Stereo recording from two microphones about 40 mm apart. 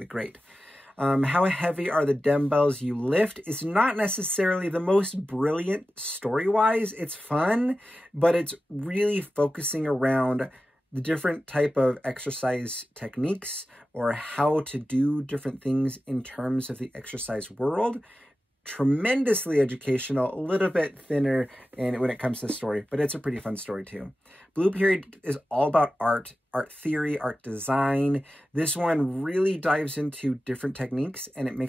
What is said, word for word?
great. Um, how heavy are the dumbbells you lift? It's not necessarily the most brilliant story-wise. It's fun, but it's really focusing around the different type of exercise techniques or how to do different things in terms of the exercise world. Tremendously educational, a little bit thinner and when it comes to the story, but it's a pretty fun story too. Blue Period is all about art, art theory, art design. This one really dives into different techniques and it makes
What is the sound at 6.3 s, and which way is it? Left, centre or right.
Speech, centre.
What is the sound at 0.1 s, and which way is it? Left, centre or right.
Speech, right.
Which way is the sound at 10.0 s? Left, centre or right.
Left.